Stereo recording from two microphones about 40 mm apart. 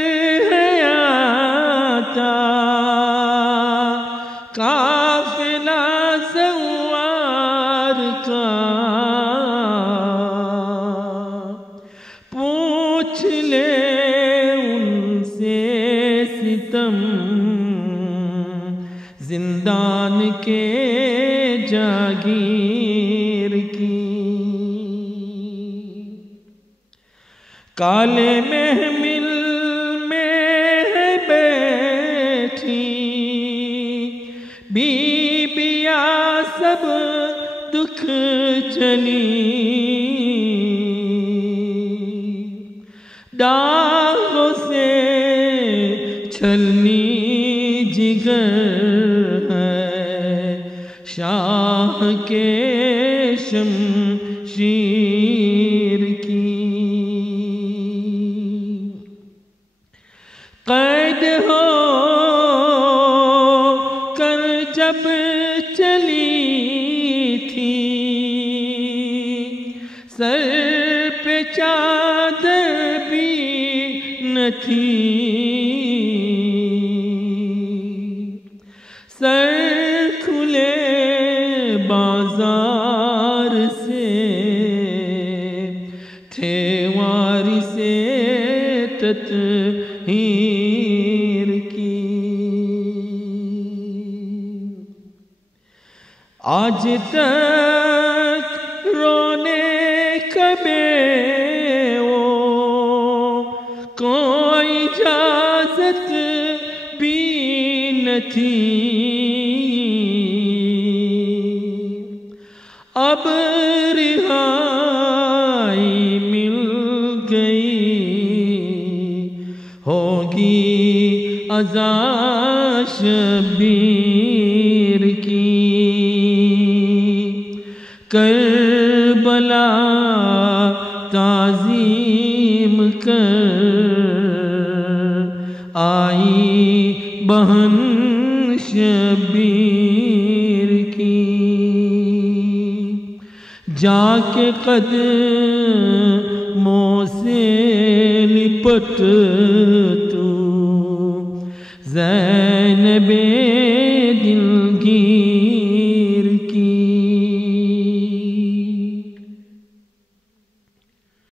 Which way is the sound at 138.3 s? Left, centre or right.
Centre.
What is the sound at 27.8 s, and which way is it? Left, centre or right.
Mantra, centre.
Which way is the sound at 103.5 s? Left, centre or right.
Centre.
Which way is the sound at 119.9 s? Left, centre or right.
Centre.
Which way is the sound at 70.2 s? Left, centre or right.
Centre.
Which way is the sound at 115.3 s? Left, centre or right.
Left.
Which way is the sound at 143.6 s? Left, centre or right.
Centre.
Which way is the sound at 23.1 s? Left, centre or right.
Centre.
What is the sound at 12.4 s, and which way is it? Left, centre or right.
Music, left.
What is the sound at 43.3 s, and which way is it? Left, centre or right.
Music, centre.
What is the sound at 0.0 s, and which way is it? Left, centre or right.
Music, centre.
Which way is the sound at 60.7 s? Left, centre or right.
Centre.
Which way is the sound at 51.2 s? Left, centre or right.
Centre.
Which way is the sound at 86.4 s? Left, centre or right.
Centre.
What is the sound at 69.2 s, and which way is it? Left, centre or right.
Mantra, centre.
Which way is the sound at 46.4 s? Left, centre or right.
Centre.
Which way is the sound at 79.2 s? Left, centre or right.
Centre.